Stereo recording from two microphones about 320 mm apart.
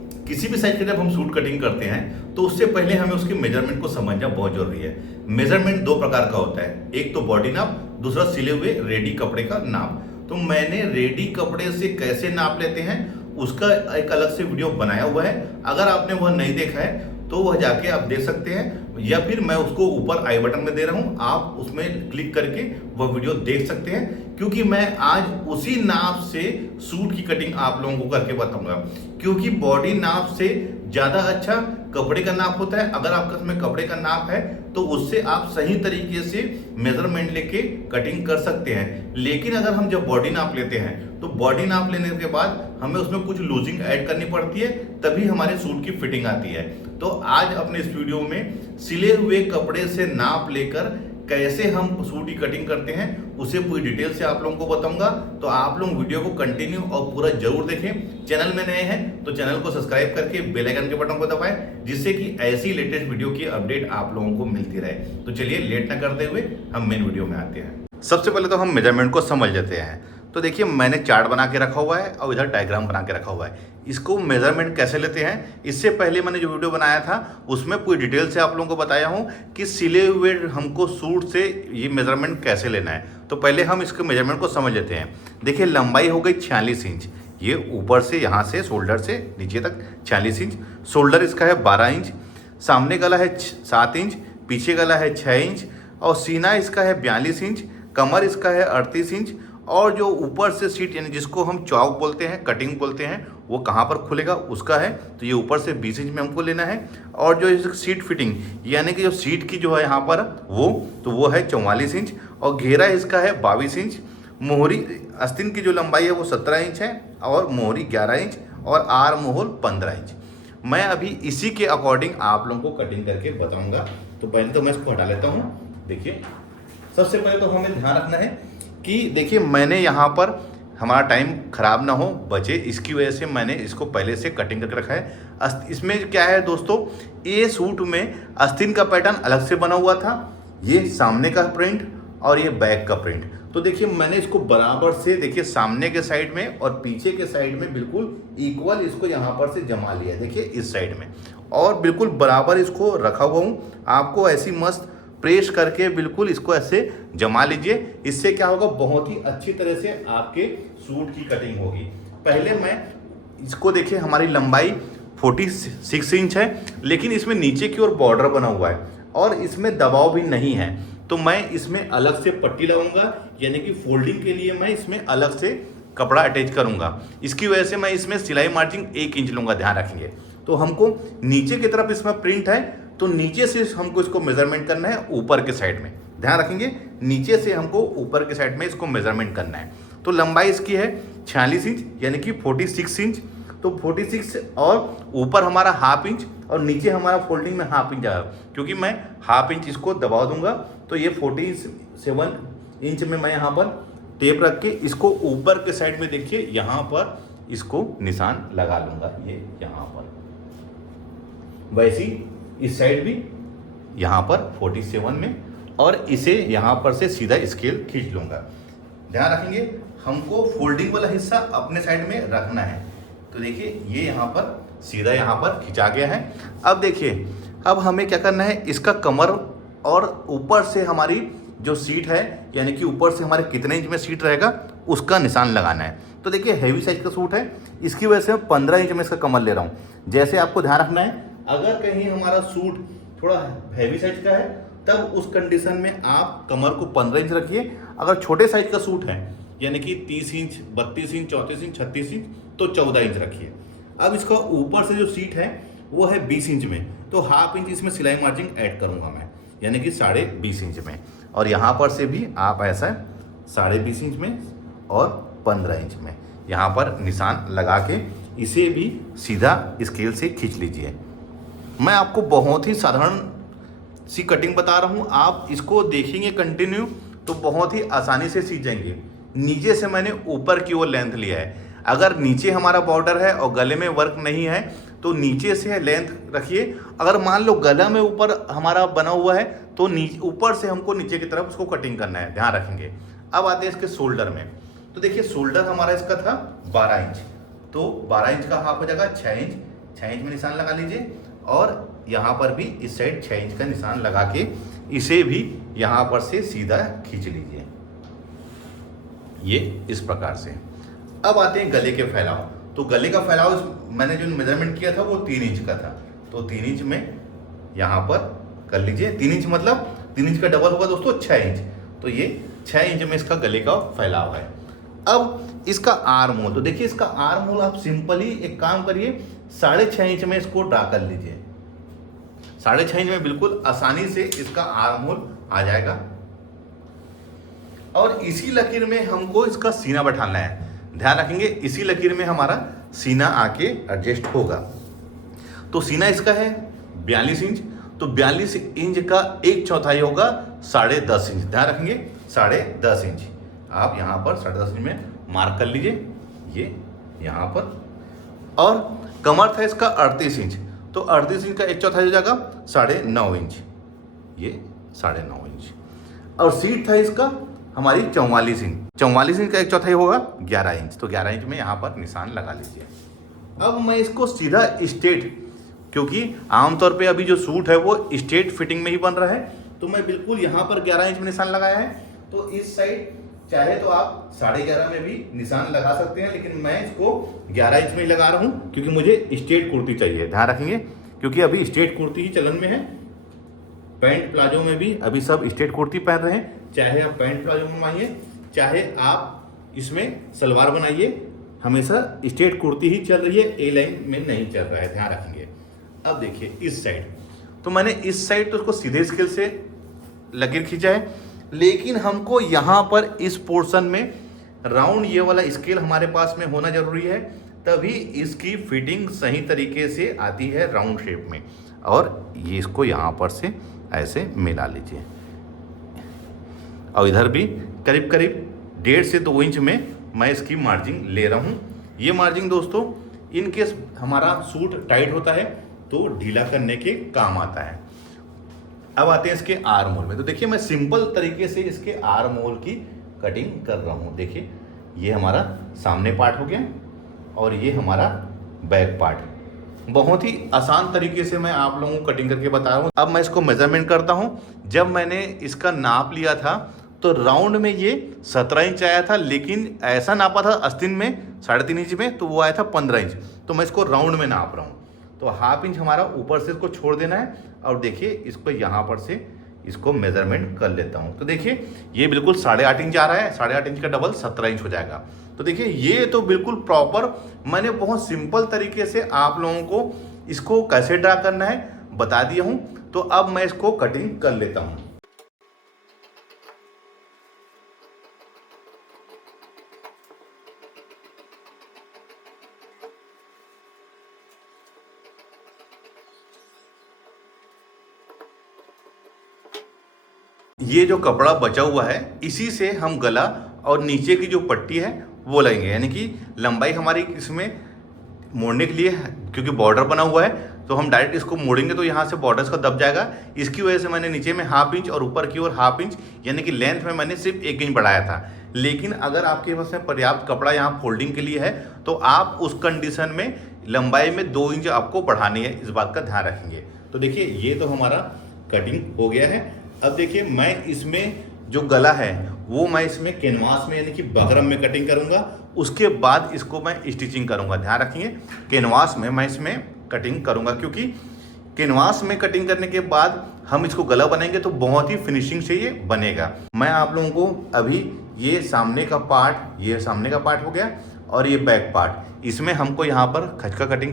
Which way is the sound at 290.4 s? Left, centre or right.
Centre.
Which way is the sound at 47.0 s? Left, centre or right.
Centre.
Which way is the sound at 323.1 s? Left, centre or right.
Right.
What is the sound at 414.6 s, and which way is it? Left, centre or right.
A man's voice, right.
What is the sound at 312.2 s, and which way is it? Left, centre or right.
A man's voice, right.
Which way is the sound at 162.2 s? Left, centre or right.
Left.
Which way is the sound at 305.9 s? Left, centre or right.
Right.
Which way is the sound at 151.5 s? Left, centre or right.
Centre.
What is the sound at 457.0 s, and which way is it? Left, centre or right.
Speech, centre.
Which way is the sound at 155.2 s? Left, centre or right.
Centre.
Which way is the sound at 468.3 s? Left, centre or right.
Right.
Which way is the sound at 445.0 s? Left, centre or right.
Right.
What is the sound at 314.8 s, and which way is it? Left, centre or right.
A man's voice, right.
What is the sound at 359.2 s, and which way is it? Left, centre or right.
A man's voice, centre.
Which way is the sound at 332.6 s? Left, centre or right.
Right.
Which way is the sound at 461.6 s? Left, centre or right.
Centre.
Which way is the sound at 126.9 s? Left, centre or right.
Left.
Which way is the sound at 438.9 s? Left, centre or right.
Right.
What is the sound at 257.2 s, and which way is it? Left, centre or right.
Speech, left.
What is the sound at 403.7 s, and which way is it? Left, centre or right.
A man's voice, left.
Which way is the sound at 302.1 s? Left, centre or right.
Right.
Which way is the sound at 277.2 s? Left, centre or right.
Centre.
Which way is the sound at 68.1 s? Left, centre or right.
Centre.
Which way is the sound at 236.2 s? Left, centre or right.
Centre.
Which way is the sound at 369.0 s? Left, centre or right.
Centre.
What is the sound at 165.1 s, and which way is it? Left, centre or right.
A man's voice, centre.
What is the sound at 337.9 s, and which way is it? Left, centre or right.
A man's voice, right.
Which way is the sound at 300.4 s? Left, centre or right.
Right.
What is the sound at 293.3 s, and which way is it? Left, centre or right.
A man's voice, centre.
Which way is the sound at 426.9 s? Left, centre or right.
Centre.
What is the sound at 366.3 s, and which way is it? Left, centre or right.
A man's voice, centre.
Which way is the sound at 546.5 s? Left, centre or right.
Centre.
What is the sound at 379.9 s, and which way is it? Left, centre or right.
A man's voice, left.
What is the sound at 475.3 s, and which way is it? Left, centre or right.
A man's voice, centre.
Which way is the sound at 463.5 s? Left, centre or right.
Centre.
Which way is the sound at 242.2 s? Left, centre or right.
Left.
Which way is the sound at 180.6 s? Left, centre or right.
Centre.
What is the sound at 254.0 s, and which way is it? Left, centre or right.
Speech, left.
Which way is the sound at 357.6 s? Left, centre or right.
Right.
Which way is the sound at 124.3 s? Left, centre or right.
Left.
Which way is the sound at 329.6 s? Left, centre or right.
Right.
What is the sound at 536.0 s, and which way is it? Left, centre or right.
A man's voice, centre.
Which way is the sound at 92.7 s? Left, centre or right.
Centre.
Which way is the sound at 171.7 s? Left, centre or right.
Centre.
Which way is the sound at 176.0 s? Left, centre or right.
Centre.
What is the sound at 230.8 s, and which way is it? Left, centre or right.
A man's voice, centre.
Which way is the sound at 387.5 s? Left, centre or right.
Left.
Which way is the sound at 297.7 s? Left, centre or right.
Right.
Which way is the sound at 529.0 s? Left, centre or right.
Left.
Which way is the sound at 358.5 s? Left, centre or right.
Centre.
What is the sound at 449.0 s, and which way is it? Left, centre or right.
A man's voice, right.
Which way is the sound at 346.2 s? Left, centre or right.
Centre.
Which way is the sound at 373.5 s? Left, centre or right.
Left.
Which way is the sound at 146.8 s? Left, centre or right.
Centre.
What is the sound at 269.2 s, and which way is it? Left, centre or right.
A man's voice, centre.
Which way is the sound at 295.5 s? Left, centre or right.
Right.